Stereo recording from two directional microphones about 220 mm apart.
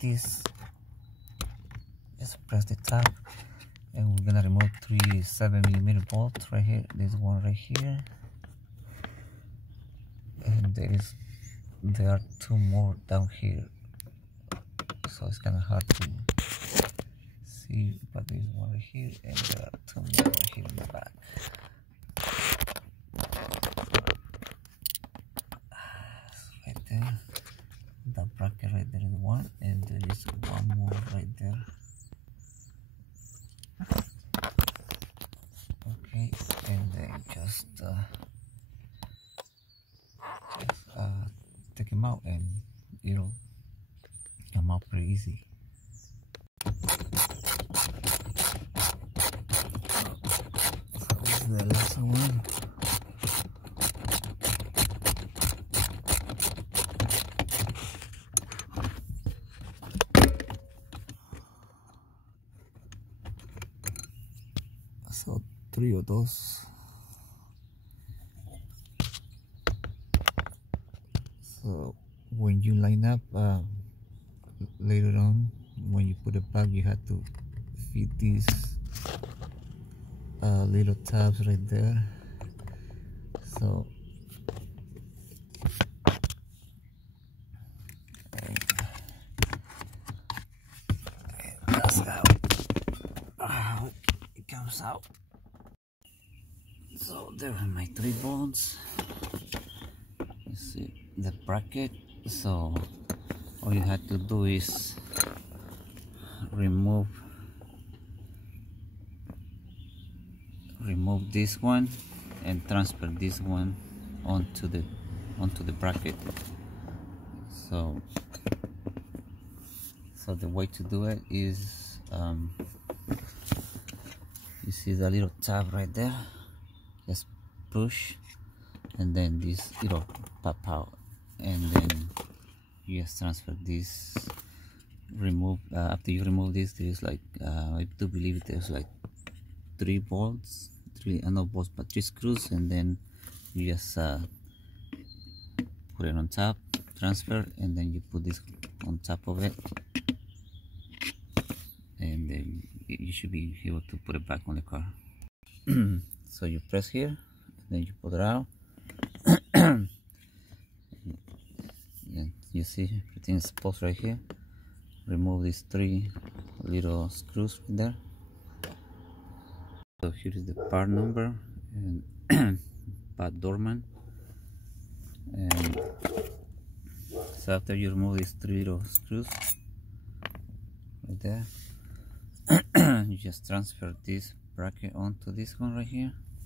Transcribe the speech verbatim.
this. Just press the tab, and we're gonna remove three seven millimeter bolts right here. There's one right here, and there is there are two more down here. So it's kind of hard to see, but there's one right here, and there are two more right here in the back. Right there, the bracket right there is one, and there is one more right there. Okay, and then just, uh, just uh, take them out, and it'll come out pretty easy. So this is the last one. So three of those. So when you line up uh, later on, when you put it back, you have to feed these uh, little tabs right there. So and, and that's how, how it comes out. So there are my three bolts. You see the bracket. So all you have to do is remove remove this one and transfer this one onto the onto the bracket. So so the way to do it is um, you see the little tab right there, just push, and then this it'll pop out, and then you just transfer this. Remove uh, after you remove this, there's like uh, I do believe there's like three bolts, three uh, not bolts but three screws, and then you just uh, put it on top, transfer, and then you put this on top of it, and then you should be able to put it back on the car. So you press here, and then you pull it out. And you see everything is exposed right here. Remove these three little screws right there. So here is the part number and part Dorman. And so after you remove these three little screws right there, you just transfer this bracket onto this one right here.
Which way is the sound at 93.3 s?
30° right (ahead or behind).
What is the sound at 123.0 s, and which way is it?
Walk, 55° right (ahead or behind).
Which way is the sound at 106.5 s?
5° right (ahead or behind).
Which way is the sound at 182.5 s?
15° right (ahead or behind).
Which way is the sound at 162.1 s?
20° right (ahead or behind).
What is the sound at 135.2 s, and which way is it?
Speech, 15° right (ahead or behind).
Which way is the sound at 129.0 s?
20° right (ahead or behind).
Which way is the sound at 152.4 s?
10° right (ahead or behind).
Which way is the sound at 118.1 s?
5° left (ahead or behind).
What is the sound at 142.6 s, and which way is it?
Speech, 20° right (ahead or behind).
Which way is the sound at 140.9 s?
15° right (ahead or behind).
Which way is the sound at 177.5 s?
10° right (ahead or behind).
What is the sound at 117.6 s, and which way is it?
Speech, 5° right (ahead or behind).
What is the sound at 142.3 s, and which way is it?
Speech, centre (ahead or behind).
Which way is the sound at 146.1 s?
15° right (ahead or behind).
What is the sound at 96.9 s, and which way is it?
Speech, 15° right (ahead or behind).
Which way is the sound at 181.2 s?
15° right (ahead or behind).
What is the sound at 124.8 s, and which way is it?
Speech, 25° right (ahead or behind).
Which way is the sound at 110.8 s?
5° right (ahead or behind).